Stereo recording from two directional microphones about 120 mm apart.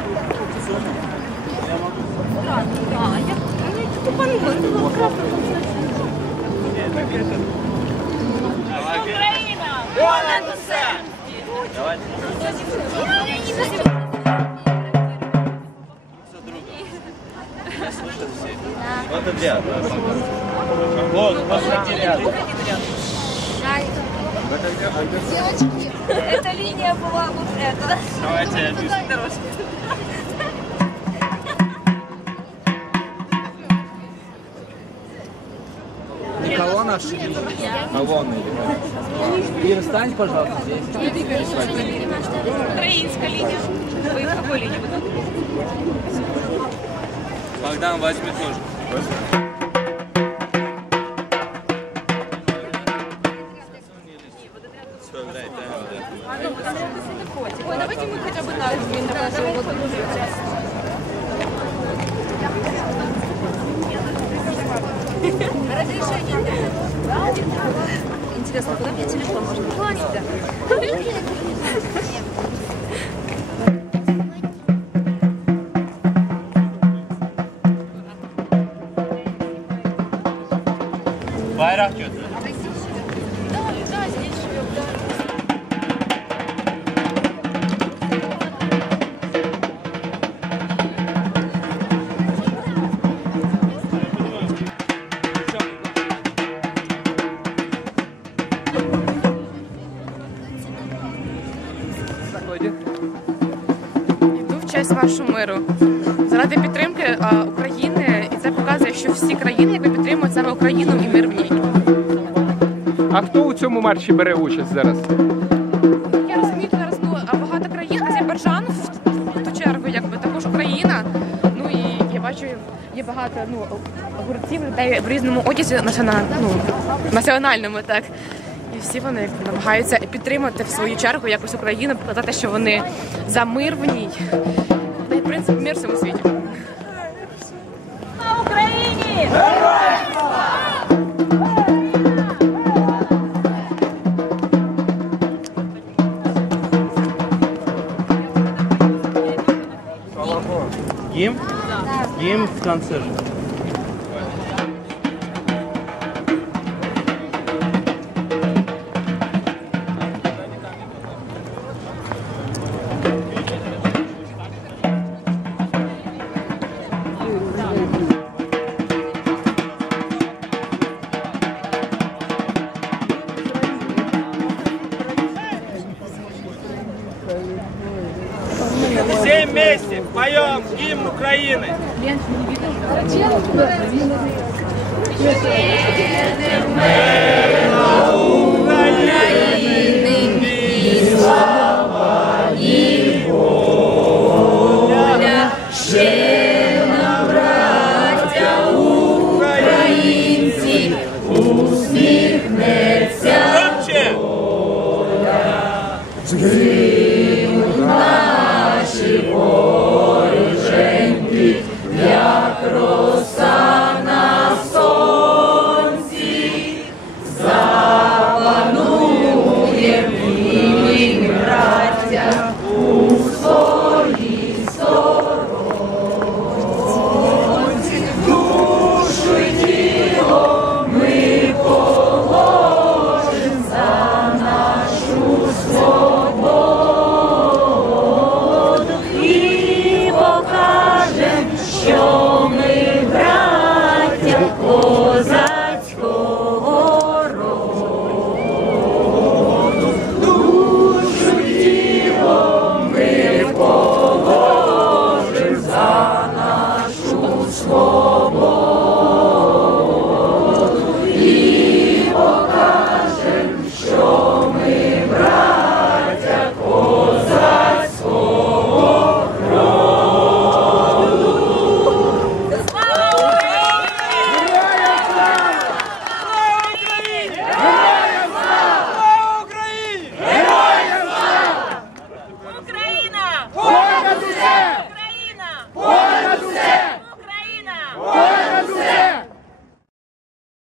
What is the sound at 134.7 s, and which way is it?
Music, 35° left (ahead or behind).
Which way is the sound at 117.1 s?
5° right (ahead or behind).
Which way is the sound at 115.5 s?
35° left (ahead or behind).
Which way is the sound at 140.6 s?
15° left (ahead or behind).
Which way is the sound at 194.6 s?
Centre (ahead or behind).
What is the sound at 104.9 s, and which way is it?
Speech, 5° right (ahead or behind).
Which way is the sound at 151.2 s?
5° left (ahead or behind).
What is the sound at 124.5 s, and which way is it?
Speech, centre (ahead or behind).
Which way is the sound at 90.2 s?
10° right (ahead or behind).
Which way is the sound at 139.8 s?
15° left (ahead or behind).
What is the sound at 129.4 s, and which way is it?
A woman's voice, centre (ahead or behind).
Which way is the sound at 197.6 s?
Centre (ahead or behind).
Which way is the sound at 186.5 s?
Centre (ahead or behind).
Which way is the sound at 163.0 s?
5° left (ahead or behind).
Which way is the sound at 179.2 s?
5° left (ahead or behind).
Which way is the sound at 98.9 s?
20° left (ahead or behind).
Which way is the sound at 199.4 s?
Centre (ahead or behind).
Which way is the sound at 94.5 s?
Centre (ahead or behind).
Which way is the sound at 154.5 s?
5° right (ahead or behind).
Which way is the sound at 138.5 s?
10° left (ahead or behind).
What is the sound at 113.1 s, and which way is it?
Speech, 5° right (ahead or behind).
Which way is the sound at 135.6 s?
Centre (ahead or behind).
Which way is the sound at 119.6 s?
Centre (ahead or behind).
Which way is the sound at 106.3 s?
Centre (ahead or behind).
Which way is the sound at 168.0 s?
Centre (ahead or behind).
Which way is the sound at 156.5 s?
Centre (ahead or behind).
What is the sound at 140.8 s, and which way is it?
Music, 30° left (ahead or behind).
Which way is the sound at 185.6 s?
Centre (ahead or behind).